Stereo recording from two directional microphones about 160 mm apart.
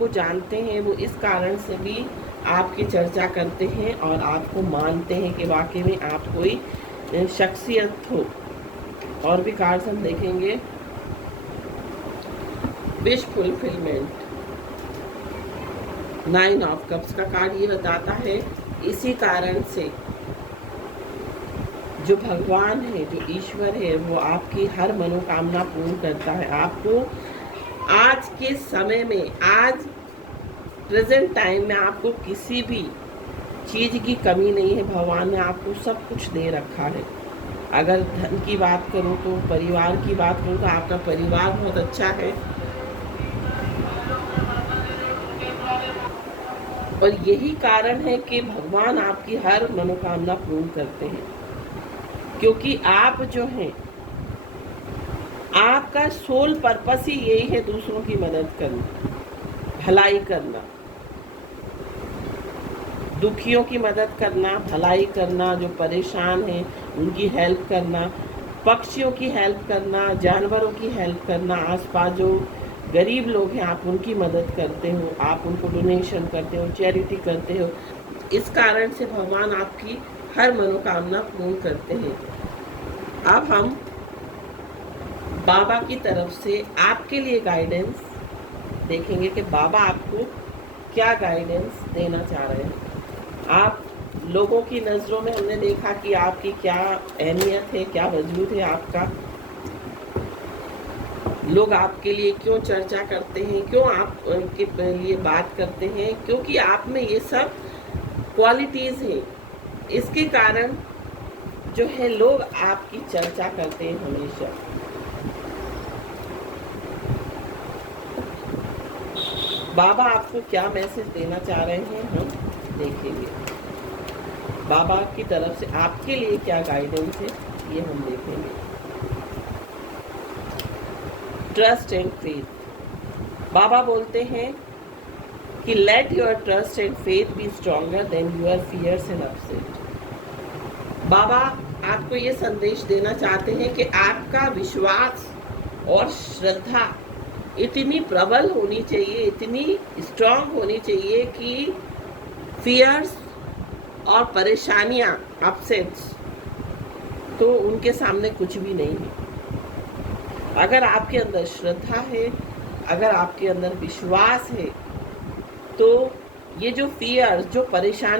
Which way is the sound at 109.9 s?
90° right.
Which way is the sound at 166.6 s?
65° right (ahead or behind).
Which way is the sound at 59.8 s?
55° right (ahead or behind).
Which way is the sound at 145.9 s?
75° right (ahead or behind).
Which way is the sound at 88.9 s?
65° right (ahead or behind).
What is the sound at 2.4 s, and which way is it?
Speech, 90° right.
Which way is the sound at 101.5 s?
70° right (ahead or behind).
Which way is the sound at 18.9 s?
75° right (ahead or behind).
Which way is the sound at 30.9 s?
85° right.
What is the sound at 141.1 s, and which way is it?
A woman's voice, 90° right.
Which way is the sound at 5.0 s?
60° right (ahead or behind).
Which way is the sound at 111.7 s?
60° right (ahead or behind).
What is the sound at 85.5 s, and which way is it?
Speech, 90° right.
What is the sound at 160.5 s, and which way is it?
Speech, 65° right (ahead or behind).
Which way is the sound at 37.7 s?
60° right (ahead or behind).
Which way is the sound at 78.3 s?
90° right.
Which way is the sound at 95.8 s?
65° right (ahead or behind).